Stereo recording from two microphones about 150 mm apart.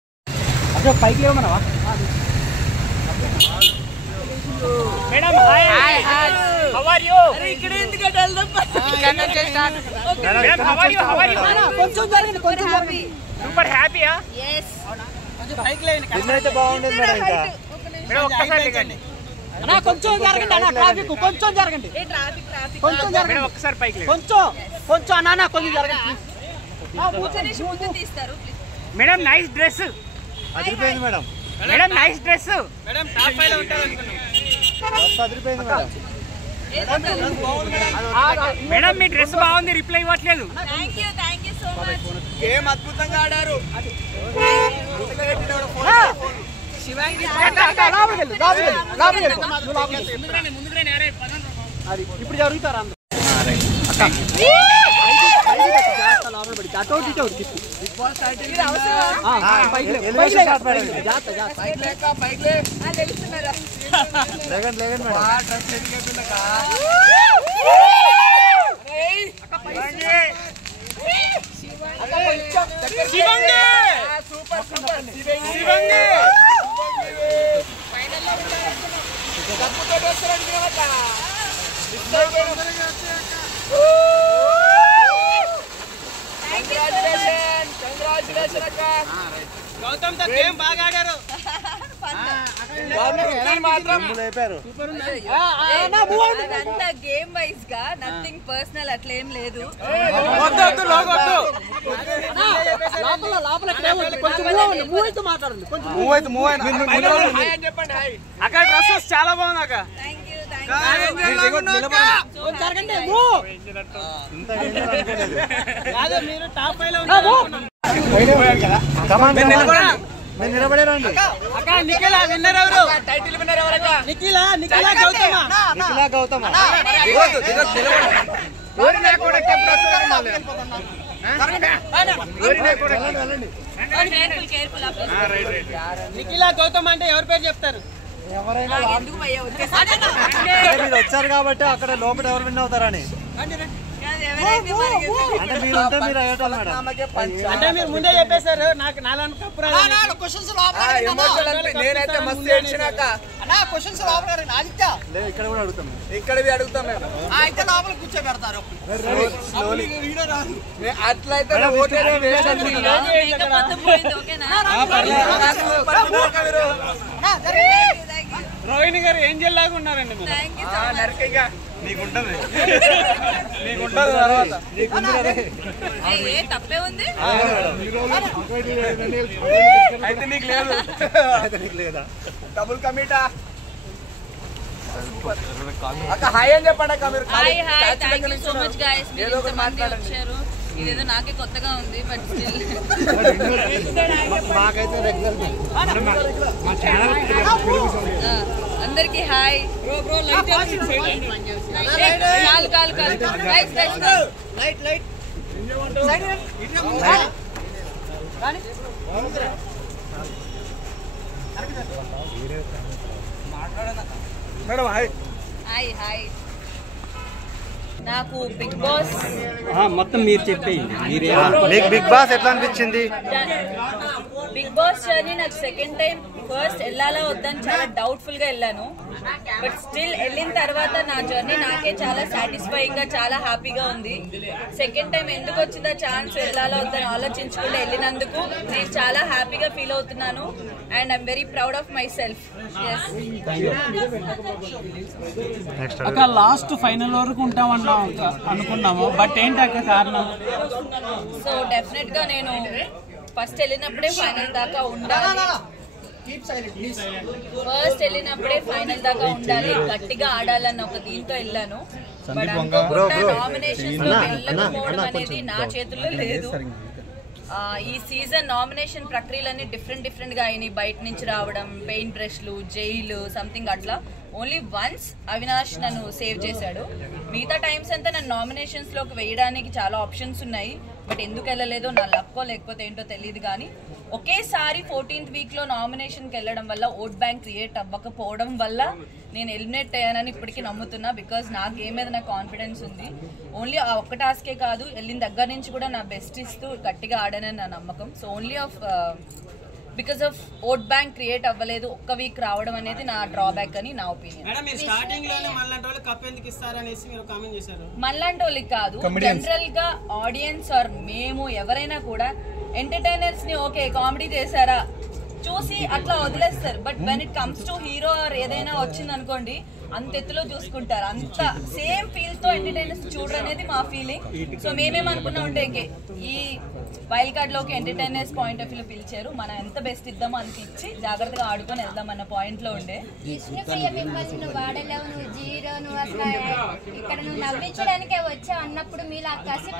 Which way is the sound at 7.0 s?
30° left (ahead or behind).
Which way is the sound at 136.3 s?
30° right (ahead or behind).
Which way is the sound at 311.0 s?
60° left (ahead or behind).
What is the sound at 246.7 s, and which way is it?
Speech, 40° right (ahead or behind).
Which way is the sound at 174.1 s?
30° right (ahead or behind).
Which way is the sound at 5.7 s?
Centre (ahead or behind).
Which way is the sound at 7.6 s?
5° left (ahead or behind).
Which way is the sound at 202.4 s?
20° left (ahead or behind).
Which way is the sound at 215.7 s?
20° left (ahead or behind).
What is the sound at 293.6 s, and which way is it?
A woman's voice, 15° left (ahead or behind).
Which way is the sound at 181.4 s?
40° right (ahead or behind).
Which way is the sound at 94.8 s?
40° right (ahead or behind).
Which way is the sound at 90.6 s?
45° left (ahead or behind).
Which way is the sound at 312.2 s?
15° left (ahead or behind).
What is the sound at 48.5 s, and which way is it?
Speech, 25° left (ahead or behind).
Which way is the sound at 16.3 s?
30° right (ahead or behind).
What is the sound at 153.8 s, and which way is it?
Speech, 70° left (ahead or behind).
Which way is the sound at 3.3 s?
70° left (ahead or behind).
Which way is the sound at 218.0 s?
10° left (ahead or behind).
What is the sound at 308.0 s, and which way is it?
A woman's voice, 15° left (ahead or behind).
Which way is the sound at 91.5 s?
20° left (ahead or behind).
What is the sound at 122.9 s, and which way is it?
Speech, 50° left (ahead or behind).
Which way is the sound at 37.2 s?
55° left (ahead or behind).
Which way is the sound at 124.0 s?
15° right (ahead or behind).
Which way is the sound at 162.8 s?
55° right (ahead or behind).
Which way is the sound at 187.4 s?
10° left (ahead or behind).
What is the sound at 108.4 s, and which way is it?
Speech, 10° left (ahead or behind).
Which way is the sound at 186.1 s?
20° left (ahead or behind).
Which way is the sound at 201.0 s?
40° left (ahead or behind).